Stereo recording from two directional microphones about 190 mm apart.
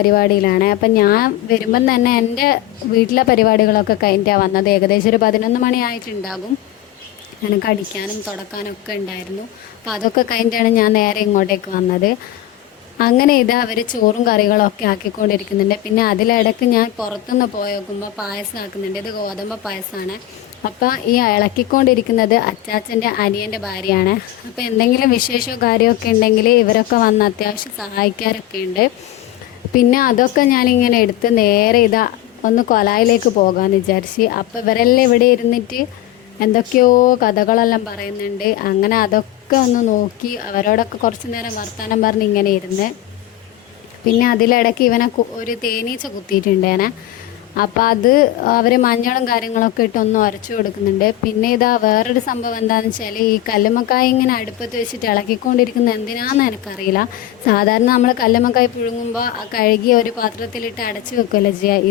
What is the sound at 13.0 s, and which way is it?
A woman's voice, 50° left (ahead or behind).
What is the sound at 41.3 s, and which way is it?
A woman's voice, 50° left (ahead or behind).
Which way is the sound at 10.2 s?
50° left (ahead or behind).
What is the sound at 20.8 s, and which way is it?
Speech, 50° left (ahead or behind).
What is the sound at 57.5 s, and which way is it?
A woman's voice, 50° left (ahead or behind).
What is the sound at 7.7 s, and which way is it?
A woman's voice, 60° left (ahead or behind).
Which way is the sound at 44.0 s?
50° left (ahead or behind).